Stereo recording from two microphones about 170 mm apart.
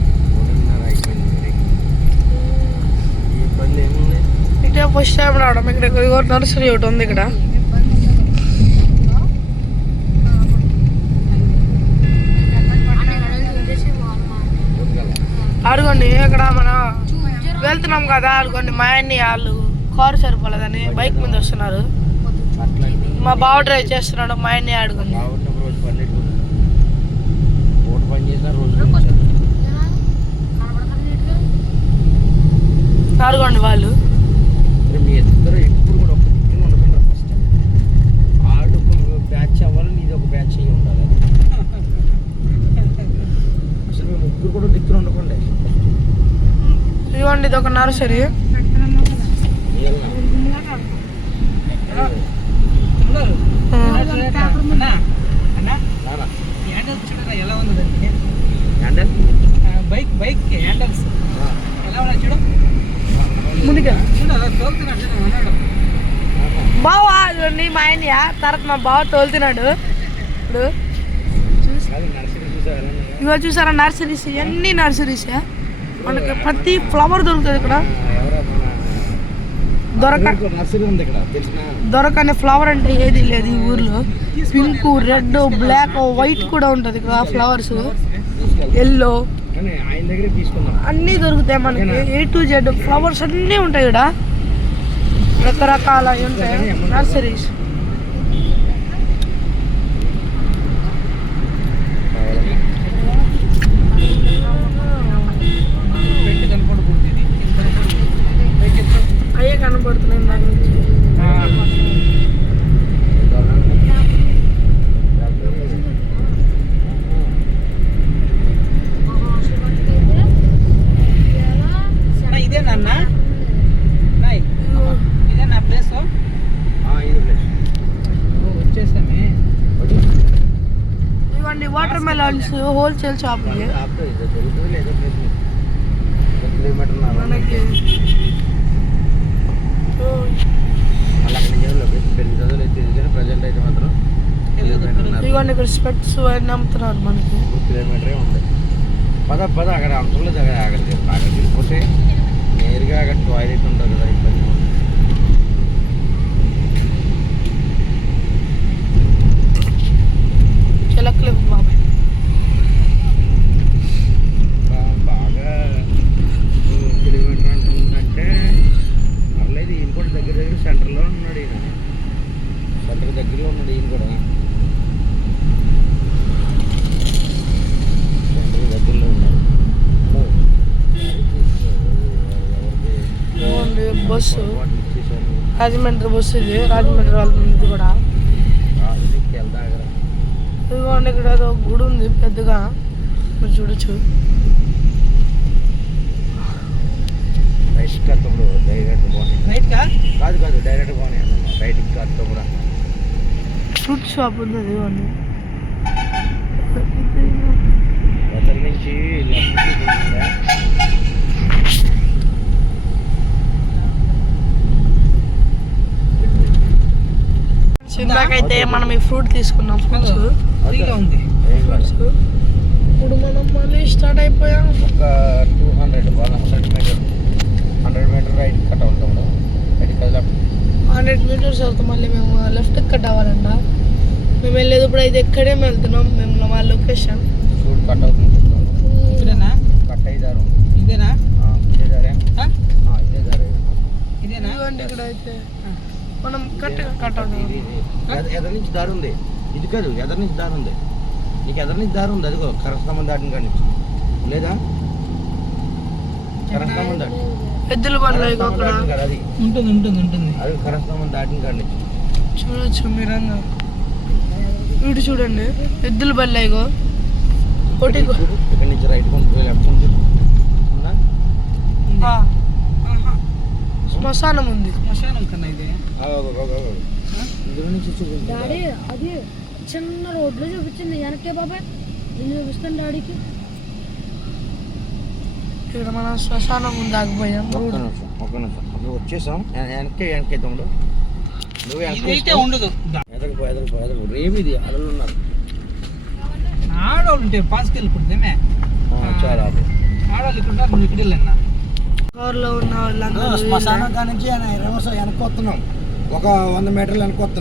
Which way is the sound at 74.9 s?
20° left (ahead or behind).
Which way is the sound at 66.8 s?
15° left (ahead or behind).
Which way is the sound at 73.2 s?
10° left (ahead or behind).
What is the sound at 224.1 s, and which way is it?
Speech, centre (ahead or behind).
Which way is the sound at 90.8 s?
15° right (ahead or behind).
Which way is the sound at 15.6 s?
Centre (ahead or behind).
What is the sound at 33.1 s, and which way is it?
Speech, 5° left (ahead or behind).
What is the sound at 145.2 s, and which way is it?
Speech, 10° right (ahead or behind).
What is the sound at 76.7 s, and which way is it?
Speech, 10° right (ahead or behind).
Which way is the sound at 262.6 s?
5° right (ahead or behind).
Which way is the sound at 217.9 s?
Centre (ahead or behind).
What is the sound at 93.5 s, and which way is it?
Speech, 5° left (ahead or behind).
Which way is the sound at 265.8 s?
5° right (ahead or behind).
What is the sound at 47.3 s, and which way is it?
Speech, centre (ahead or behind).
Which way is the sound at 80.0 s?
15° left (ahead or behind).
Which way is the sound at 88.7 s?
15° left (ahead or behind).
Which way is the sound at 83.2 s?
15° left (ahead or behind).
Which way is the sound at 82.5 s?
Centre (ahead or behind).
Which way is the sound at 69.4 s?
25° left (ahead or behind).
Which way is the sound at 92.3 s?
15° left (ahead or behind).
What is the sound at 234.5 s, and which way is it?
Speech, 5° right (ahead or behind).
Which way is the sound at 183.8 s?
5° right (ahead or behind).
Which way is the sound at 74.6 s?
5° left (ahead or behind).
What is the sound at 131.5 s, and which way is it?
Vehicle, 5° left (ahead or behind).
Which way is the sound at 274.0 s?
10° left (ahead or behind).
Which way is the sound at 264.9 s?
10° left (ahead or behind).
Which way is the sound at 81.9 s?
15° left (ahead or behind).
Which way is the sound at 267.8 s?
25° right (ahead or behind).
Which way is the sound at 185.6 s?
5° right (ahead or behind).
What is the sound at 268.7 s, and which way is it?
Speech, 25° left (ahead or behind).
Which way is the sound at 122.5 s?
55° right (ahead or behind).